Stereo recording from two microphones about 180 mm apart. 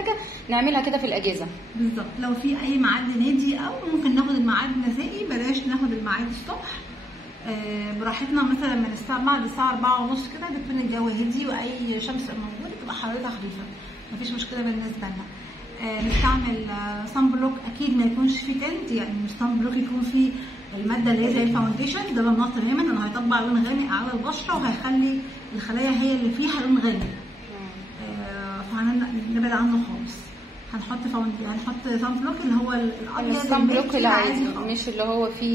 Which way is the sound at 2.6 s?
15° right (ahead or behind).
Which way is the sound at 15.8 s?
15° right (ahead or behind).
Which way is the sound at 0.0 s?
15° right (ahead or behind).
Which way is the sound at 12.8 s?
20° right (ahead or behind).